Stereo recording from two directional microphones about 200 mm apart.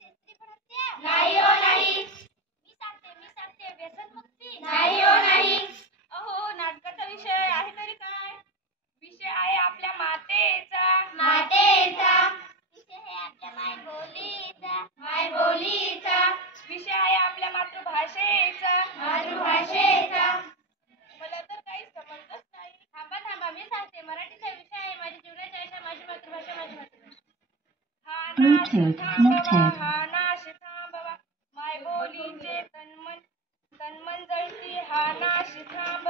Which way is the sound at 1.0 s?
30° left (ahead or behind).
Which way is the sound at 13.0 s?
30° left (ahead or behind).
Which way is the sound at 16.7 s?
30° left (ahead or behind).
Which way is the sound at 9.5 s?
30° left (ahead or behind).